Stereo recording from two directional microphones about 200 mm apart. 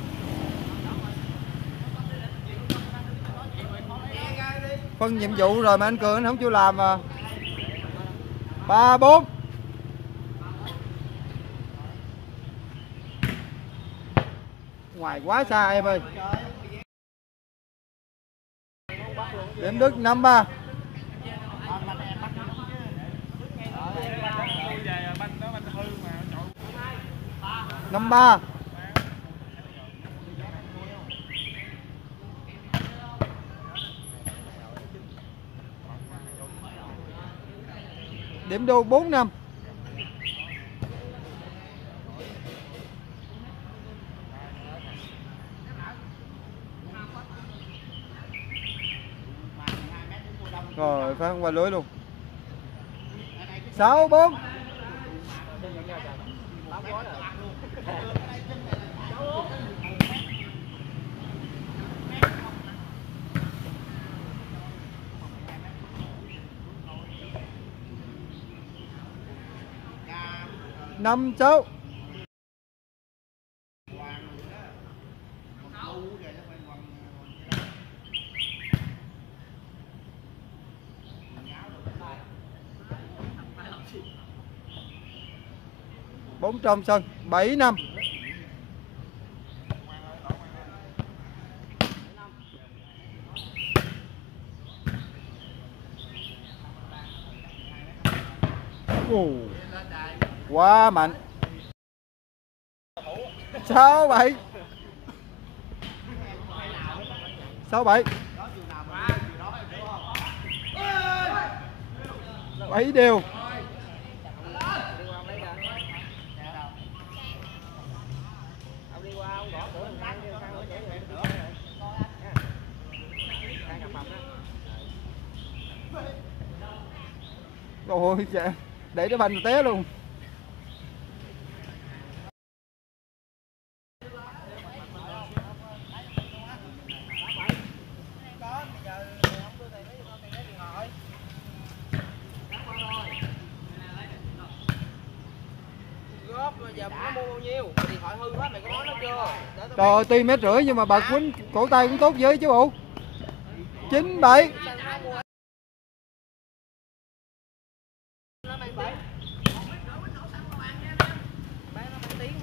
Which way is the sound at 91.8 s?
15° right (ahead or behind).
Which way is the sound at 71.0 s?
25° right (ahead or behind).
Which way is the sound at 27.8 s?
30° right (ahead or behind).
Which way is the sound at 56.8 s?
35° right (ahead or behind).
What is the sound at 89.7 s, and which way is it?
Basketball bounce, 5° right (ahead or behind).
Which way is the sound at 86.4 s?
20° right (ahead or behind).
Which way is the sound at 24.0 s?
50° right (ahead or behind).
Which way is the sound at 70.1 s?
35° right (ahead or behind).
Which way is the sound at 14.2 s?
10° right (ahead or behind).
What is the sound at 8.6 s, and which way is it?
Speech, 30° right (ahead or behind).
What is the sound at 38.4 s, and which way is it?
Speech, 25° right (ahead or behind).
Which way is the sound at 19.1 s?
25° right (ahead or behind).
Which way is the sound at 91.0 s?
15° right (ahead or behind).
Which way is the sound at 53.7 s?
25° right (ahead or behind).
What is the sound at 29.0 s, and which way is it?
Basketball bounce, 10° right (ahead or behind).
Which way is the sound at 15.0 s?
10° right (ahead or behind).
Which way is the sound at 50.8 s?
25° right (ahead or behind).